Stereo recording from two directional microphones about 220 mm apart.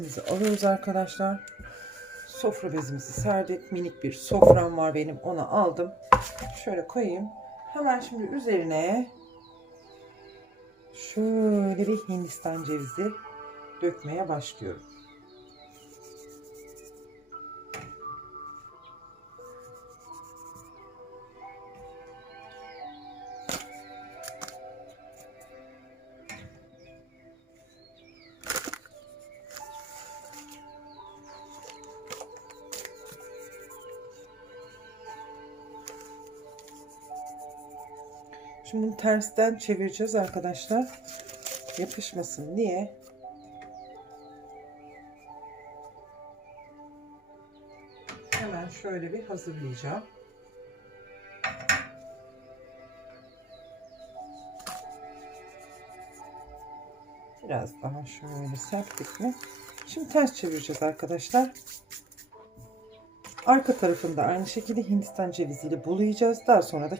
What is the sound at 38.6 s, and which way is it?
Speech, 25° right (ahead or behind).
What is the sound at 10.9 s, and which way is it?
Speech, 25° right (ahead or behind).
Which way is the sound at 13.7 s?
35° right (ahead or behind).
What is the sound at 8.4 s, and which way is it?
Speech, 30° right (ahead or behind).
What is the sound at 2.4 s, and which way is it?
Speech, 35° right (ahead or behind).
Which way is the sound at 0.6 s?
25° right (ahead or behind).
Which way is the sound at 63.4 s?
25° right (ahead or behind).